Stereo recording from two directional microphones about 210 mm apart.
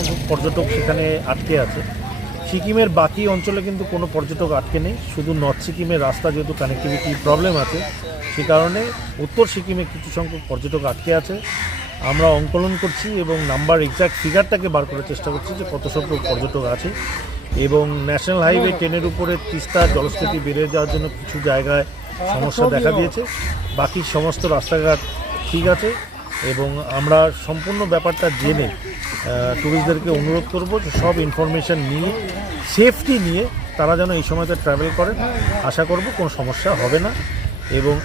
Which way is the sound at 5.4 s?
20° right (ahead or behind).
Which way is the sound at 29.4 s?
20° right (ahead or behind).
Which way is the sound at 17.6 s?
20° right (ahead or behind).